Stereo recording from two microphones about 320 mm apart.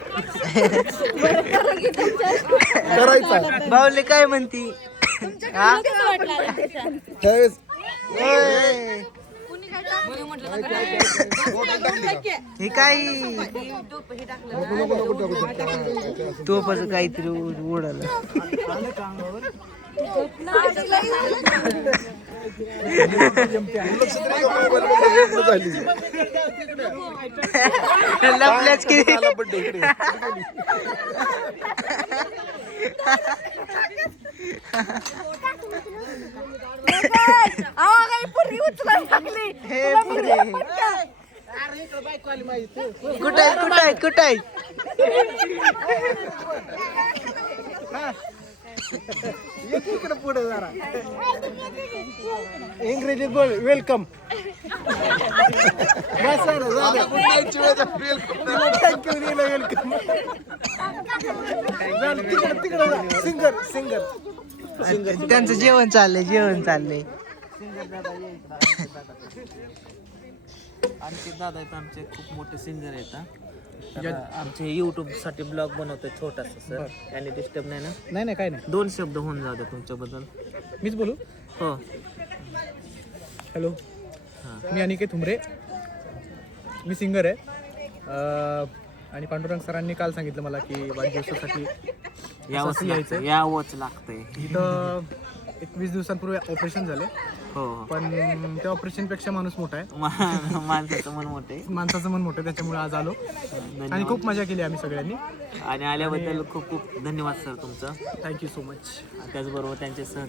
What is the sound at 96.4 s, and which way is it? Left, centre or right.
Speech, left.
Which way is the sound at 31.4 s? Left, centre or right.
Centre.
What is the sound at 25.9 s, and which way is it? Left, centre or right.
Speech, right.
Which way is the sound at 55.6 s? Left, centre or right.
Right.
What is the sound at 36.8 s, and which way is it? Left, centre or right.
Speech, centre.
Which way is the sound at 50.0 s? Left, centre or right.
Centre.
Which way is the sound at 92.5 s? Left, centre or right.
Centre.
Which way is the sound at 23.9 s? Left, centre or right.
Left.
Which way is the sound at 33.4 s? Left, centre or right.
Left.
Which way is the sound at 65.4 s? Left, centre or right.
Right.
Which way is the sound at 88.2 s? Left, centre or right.
Centre.